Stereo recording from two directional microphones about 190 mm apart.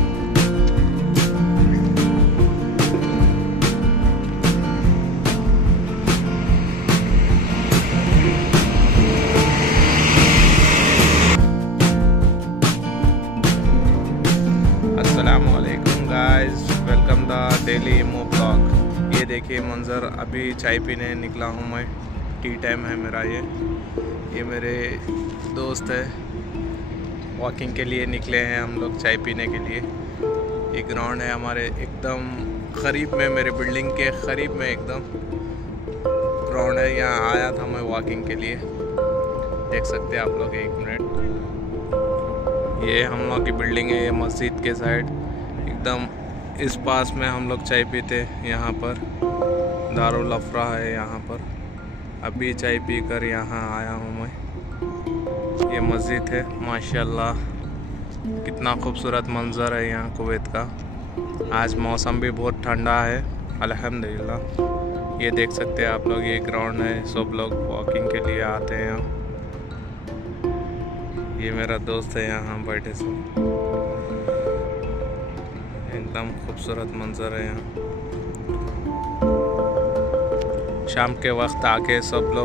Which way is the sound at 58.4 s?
5° right (ahead or behind).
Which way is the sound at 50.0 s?
20° left (ahead or behind).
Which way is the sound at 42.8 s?
Centre (ahead or behind).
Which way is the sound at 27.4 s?
5° right (ahead or behind).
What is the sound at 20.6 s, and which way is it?
Speech, 10° right (ahead or behind).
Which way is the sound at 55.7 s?
5° right (ahead or behind).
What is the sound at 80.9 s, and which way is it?
Speech, 5° right (ahead or behind).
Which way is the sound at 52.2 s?
15° left (ahead or behind).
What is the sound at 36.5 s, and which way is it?
Speech, 5° right (ahead or behind).